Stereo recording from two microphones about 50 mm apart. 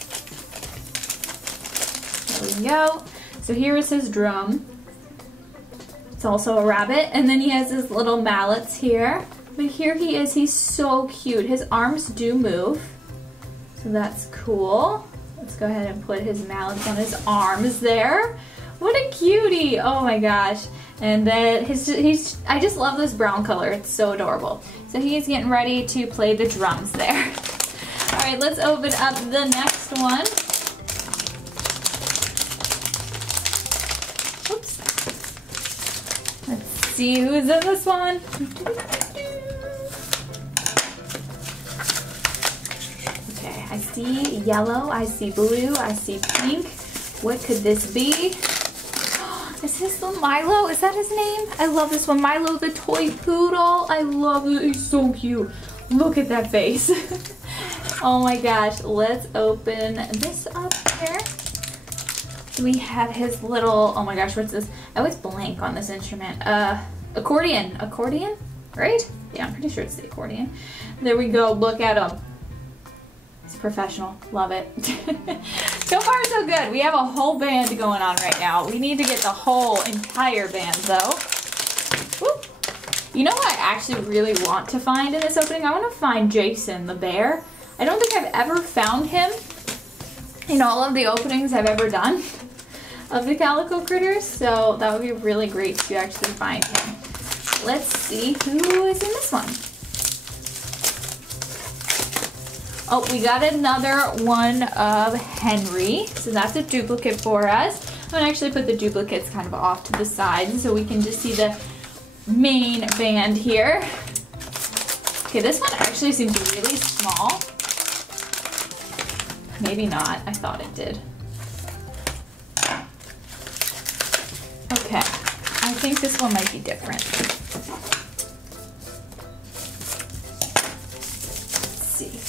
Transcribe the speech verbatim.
There we go. So here is his drum. It's also a rabbit, and then he has his little mallets here. But here he is, he's so cute. His arms do move, so that's cool. Let's go ahead and put his mallets on his arms there. What a cutie! Oh my gosh. And then his, he's, I just love this brown color. It's so adorable. So he's getting ready to play the drums there. All right, let's open up the next one. Oops. Let's see who's in this one. Okay, I see yellow, I see blue, I see pink. What could this be? Is this the Milo? Is that his name? I love this one. Milo the toy poodle. I love it. He's so cute. Look at that face. Oh my gosh. Let's open this up here. So we have his little, oh my gosh, what's this? I always blank on this instrument. Uh, accordion. Accordion? Right? Yeah, I'm pretty sure it's the accordion. There we go. Look at him. He's professional. Love it. So far so good. We have a whole band going on right now. We need to get the whole entire band though. Whoop. You know what I actually really want to find in this opening? I want to find Jason the bear. I don't think I've ever found him in all of the openings I've ever done of the Calico Critters, so that would be really great to actually find him. Let's see who is in this one. Oh, we got another one of Henry. So that's a duplicate for us. I'm gonna actually put the duplicates kind of off to the side so we can just see the main band here. Okay, this one actually seems really small. Maybe not, I thought it did. Okay, I think this one might be different. Let's see.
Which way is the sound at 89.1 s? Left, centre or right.
Right.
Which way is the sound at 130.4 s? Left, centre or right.
Centre.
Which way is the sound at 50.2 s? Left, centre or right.
Right.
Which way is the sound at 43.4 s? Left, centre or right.
Centre.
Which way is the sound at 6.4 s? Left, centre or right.
Centre.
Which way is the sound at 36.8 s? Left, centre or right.
Centre.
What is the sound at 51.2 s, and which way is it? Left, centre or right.
Speech, centre.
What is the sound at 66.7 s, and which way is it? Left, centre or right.
Speech, centre.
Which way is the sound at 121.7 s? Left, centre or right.
Centre.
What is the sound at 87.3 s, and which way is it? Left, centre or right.
Speech, centre.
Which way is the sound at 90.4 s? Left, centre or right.
Right.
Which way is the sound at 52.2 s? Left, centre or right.
Centre.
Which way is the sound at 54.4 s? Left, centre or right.
Centre.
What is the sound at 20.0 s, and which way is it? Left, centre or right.
A woman's voice, centre.